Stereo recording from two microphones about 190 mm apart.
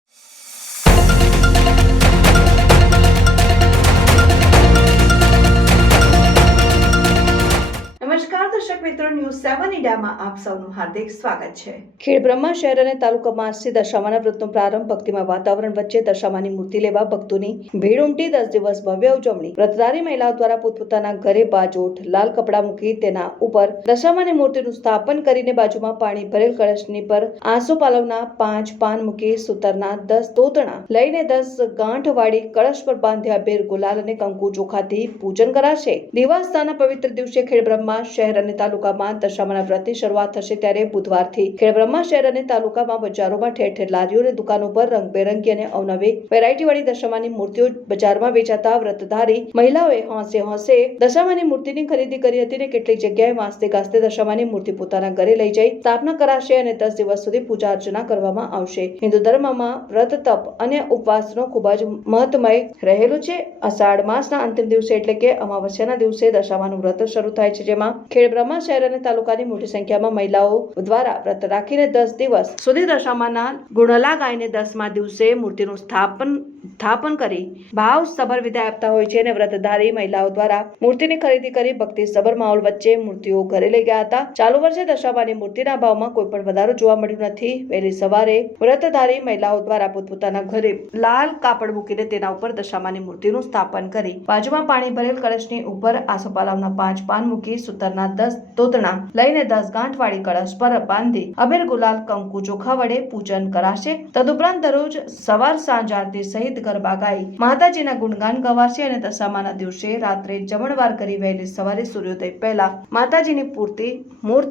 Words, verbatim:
નમસ્કાર દર્શક મિત્રો, ન્યૂઝ સેવન ઇન્ડિયામાં આપ સૌનું હાર્દિક સ્વાગત છે. ખેડબ્રહ્મા શહેર અને તાલુકામાં આજથી દશામાના વ્રતનો પ્રારંભ ભક્તિમય વાતાવરણ વચ્ચે દશામાની મૂર્તિ લેવા ભક્તોની ભીડ ઉમટી દસ દિવસ ભવ્ય ઉજવણી. વ્રતધારી મહિલાઓ દ્વારા પોતપોતાના ઘરે બાજોઠ લાલ કપડા મૂકી તેના ઉપર દશામાની મૂર્તિનું સ્થાપન કરીને બાજુમાં પાણી ભરેલ કળશની પર આસોપાલવના પાંચ પાન મૂકી સૂતરના દસ તોતણા લઈને દસ ગાંઠ વાળી કળશ પર બાંધ્યા બેર ગુલાલ અને કંકુ ચોખાથી પૂજન કરાશે. દિવાસાના પવિત્ર દિવસે ખેડબ્રહ્મા શહેર અને તાલુકામાં દશામાના વ્રતની શરૂઆત થશે ત્યારે બુધવારથી ખેડબ્રહ્મા શહેર અને તાલુકામાં બજારોમાં ઠેર ઠેર લારીઓ અને દુકાનો પર રંગબેરંગી અને અવનવી વેરાયટી વાળી દશામાની મૂર્તિઓ બજારમાં વેચાતા વ્રતધારી મહિલાઓએ હોંશે હોંશે દશામાની મૂર્તિની ખરીદી કરી હતી અને કેટલીક જગ્યાએ વાંસતે ગાસ્તે દશામાની મૂર્તિ પોતાના ઘરે લઈ જઈ સ્થાપના કરાશે અને દસ દિવસ સુધી પૂજા અર્ચના કરવામાં આવશે. હિન્દુ ધર્મમાં વ્રત તપ અને ઉપવાસનો ખૂબ જ મહત્વમય રહેલું છે. અષાઢ માસના અંતિમ દિવસે એટલે કે અમાવસ્યાના દિવસે દશામાનું વ્રત શરૂ થાય છે, જેમાં ખેડબ્રહ્મા શહેર અને તાલુકાની મોટી સંખ્યામાં મહિલાઓ દ્વારા વ્રત રાખીને દસ દિવસ સુધી દશામાના ગુણલા ગાઈને દસમા દિવસે મૂર્તિનું સ્થાપન સ્થાપન કરી ભાવ સભર વિદાય આપતા હોય છે અને વ્રતધારી મહિલાઓ દ્વારા મૂર્તિની ખરીદી કરી ભક્તિ સભર માહોલ વચ્ચે મૂર્તિઓ ઘરે લઈ ગયા હતા. ચાલુ વર્ષે દશામાની મૂર્તિના ભાવમાં કોઈ પણ વધારો જોવા મળ્યો નથી. વહેલી સવારે વ્રતધારી મહિલાઓ દ્વારા પોતપોતાના ઘરે લાલ કાપડ મૂકીને તેના ઉપર દશામાની મૂર્તિનું સ્થાપન કરી બાજુમાં પાણી ભરેલ કળશની ઉપર આસોપાલવના પાંચ પાન મૂકી સૂતરના દસ તોતણા લઈને દસ ગાંઠ વાળી કળશ પર બાંધી અબીર ગુલાલ કંકુ ચોખા વડે પૂજન કરાશે. તદુપરાંત દરરોજ સવાર સાંજ આરતી સહિત ગરબા ગાઈ માતાજીના ગુણગાન ગવાશે અને દશામાના દિવસે રાત્રે જમણવાર કરી વહેલી સવારે સૂર્યોદય પહેલા માતાજીની પૂર્તિ મૂર્તિ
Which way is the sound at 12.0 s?
Centre (ahead or behind).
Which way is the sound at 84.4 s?
Centre (ahead or behind).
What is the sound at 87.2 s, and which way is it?
A woman's voice, 35° right (ahead or behind).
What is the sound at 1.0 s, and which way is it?
Music, centre (ahead or behind).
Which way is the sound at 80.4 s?
40° right (ahead or behind).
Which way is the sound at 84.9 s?
35° right (ahead or behind).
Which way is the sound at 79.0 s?
10° right (ahead or behind).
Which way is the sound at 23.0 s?
Centre (ahead or behind).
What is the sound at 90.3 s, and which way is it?
A woman's voice, 15° left (ahead or behind).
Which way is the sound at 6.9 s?
Centre (ahead or behind).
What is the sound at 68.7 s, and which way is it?
A woman's voice, centre (ahead or behind).